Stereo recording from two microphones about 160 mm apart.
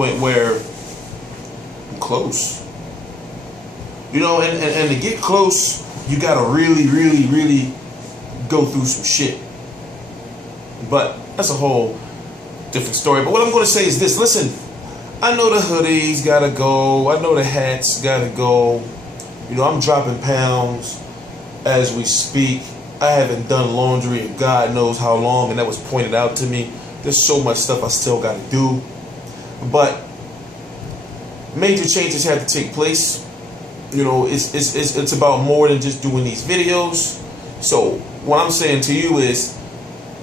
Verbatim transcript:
Where I'm close, you know, and, and, and to get close, you gotta really, really, really go through some shit. But that's a whole different story. But what I'm gonna say is this: listen, I know the hoodies gotta go, I know the hats gotta go. You know, I'm dropping pounds as we speak. I haven't done laundry in God knows how long, and that was pointed out to me. There's so much stuff I still gotta do. But major changes had to take place. You know, it's, it's, it's, it's about more than just doing these videos. So what I'm saying to you is,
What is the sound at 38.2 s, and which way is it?
A man's voice, 15° right (ahead or behind).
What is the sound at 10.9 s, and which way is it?
Speech, 15° right (ahead or behind).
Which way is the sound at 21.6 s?
25° right (ahead or behind).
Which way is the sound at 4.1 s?
15° right (ahead or behind).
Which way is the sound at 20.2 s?
20° right (ahead or behind).